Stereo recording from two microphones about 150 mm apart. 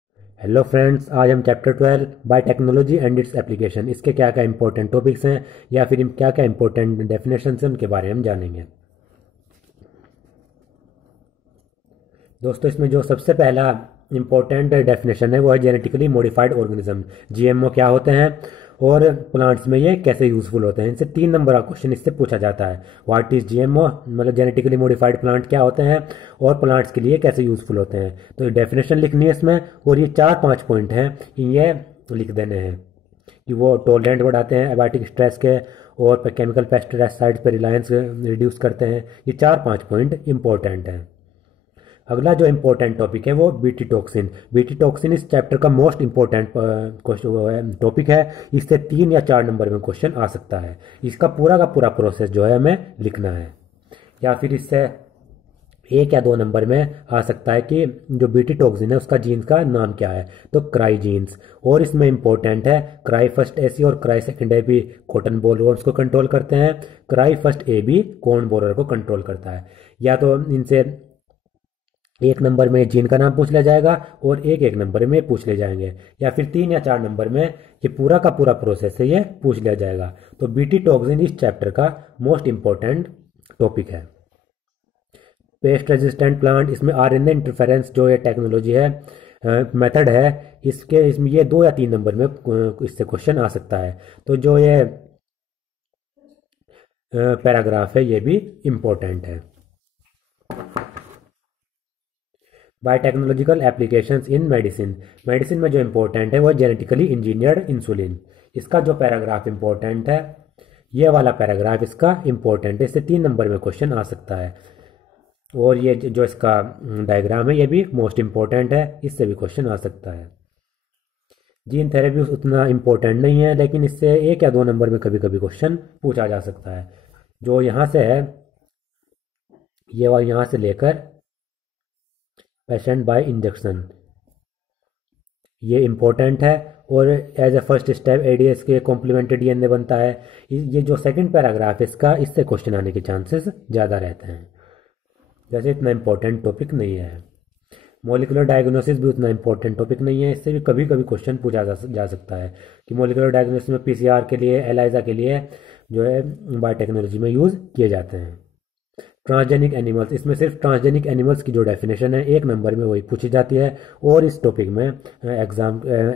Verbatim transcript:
Hello friends, आज हम chapter twelve by technology and its application, इसके क्या क्या इंपॉर्टेंट टॉपिक्स हैं या फिर क्या क्या इंपॉर्टेंट डेफिनेशंस हैं उनके बारे में हम जानेंगे। दोस्तों, इसमें जो सबसे पहला इंपॉर्टेंट डेफिनेशन है वो है जेनेटिकली मॉडिफाइड ऑर्गेनिज्म। जीएमओ क्या होते हैं और प्लांट्स में ये कैसे यूजफुल होते हैं। इनसे तीन नंबर का क्वेश्चन इससे पूछा जाता है। व्हाट इज जीएमओ, मतलब जेनेटिकली मॉडिफाइड प्लांट क्या होते हैं और प्लांट्स के लिए कैसे यूजफुल होते हैं। तो डेफिनेशन लिखनी है इसमें, और ये चार पांच पॉइंट हैं, ये लिख देने हैं कि वो टॉलरेंट बढ़ाते हैं एबायोटिक स्ट्रेस के और केमिकल पेस्टिसाइड पर रिलायंस रिड्यूस करते हैं। ये चार पांच पॉइंट इंपॉर्टेंट हैं। अगला जो इंपॉर्टेंट टॉपिक है वो बीटी टॉक्सिन। बीटी टॉक्सिन इस चैप्टर का मोस्ट इंपॉर्टेंट टॉपिक है। इससे तीन या चार नंबर में क्वेश्चन आ सकता है। इसका पूरा का पूरा प्रोसेस जो है हमें लिखना है, या फिर इससे एक या दो नंबर में आ सकता है कि जो बीटी टॉक्सिन है उसका जीन्स का नाम क्या है, तो क्राई जीन्स। और इसमें इंपॉर्टेंट है क्राई फर्स्ट ए सी और cry second A B cotton बोलवर्म्स को कंट्रोल करते हैं। Cry first A B corn borer को कंट्रोल करता है। या तो इनसे एक नंबर में जीन का नाम पूछ लिया जाएगा और एक एक नंबर में पूछ ले जाएंगे, या फिर तीन या चार नंबर में ये पूरा का पूरा प्रोसेस है ये पूछ लिया जाएगा। तो बीटी टॉक्सिन इस चैप्टर का मोस्ट इंपॉर्टेंट टॉपिक है। पेस्ट रेजिस्टेंट प्लांट, इसमें आरएनए इंटरफेरेंस जो ये टेक्नोलॉजी है, मेथड है, इसके इसमें ये दो या तीन नंबर में इससे क्वेश्चन आ सकता है। तो जो ये पैराग्राफ है ये भी इंपॉर्टेंट है। Biotechnological applications in medicine, medicine में जो इंपॉर्टेंट है वो जेनेटिकली इंजीनियर्ड इंसुलिन। इसका जो पैराग्राफ इंपॉर्टेंट है, ये वाला पैराग्राफ इसका इंपॉर्टेंट है, इससे तीन नंबर में क्वेश्चन आ सकता है। और ये जो इसका डायग्राम है ये भी मोस्ट इंपॉर्टेंट है, इससे भी क्वेश्चन आ सकता है। जीन थेरेपी उतना इंपॉर्टेंट नहीं है, लेकिन इससे एक या दो नंबर में कभी कभी क्वेश्चन पूछा जा सकता है। जो यहाँ से है ये वाला, यहाँ से लेकर पेशेंट बाय इंजेक्शन, ये इंपॉर्टेंट है। और as a first step ADS के कॉम्प्लीमेंट्री डीएनए बनता है। ये जो सेकंड पैराग्राफ है इसका, इससे क्वेश्चन आने के चांसेस ज़्यादा रहते हैं, जैसे इतना इंपॉर्टेंट टॉपिक नहीं है। मॉलिक्यूलर डायग्नोसिस भी उतना इंपॉर्टेंट टॉपिक नहीं है, इससे भी कभी कभी क्वेश्चन पूछा जा, जा सकता है कि मॉलिक्यूलर डायग्नोसिस में पीसीआर के लिए, एलाइजा के लिए जो है बायोटेक्नोलॉजी में यूज़ किए जाते हैं। ट्रांसजेनिक एनिमल्स, इसमें सिर्फ ट्रांसजेनिक एनिमल्स की जो डेफिनेशन है एक नंबर में वही पूछी जाती है, और इस टॉपिक में एग्जाम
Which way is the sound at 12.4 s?
40° right (ahead or behind).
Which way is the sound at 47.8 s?
30° right (ahead or behind).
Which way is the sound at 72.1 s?
40° right (ahead or behind).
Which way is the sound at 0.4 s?
35° right (ahead or behind).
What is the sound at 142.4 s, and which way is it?
Speech, 35° right (ahead or behind).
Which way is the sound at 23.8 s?
35° right (ahead or behind).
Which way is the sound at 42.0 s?
35° right (ahead or behind).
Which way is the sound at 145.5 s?
40° right (ahead or behind).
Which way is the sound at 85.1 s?
35° right (ahead or behind).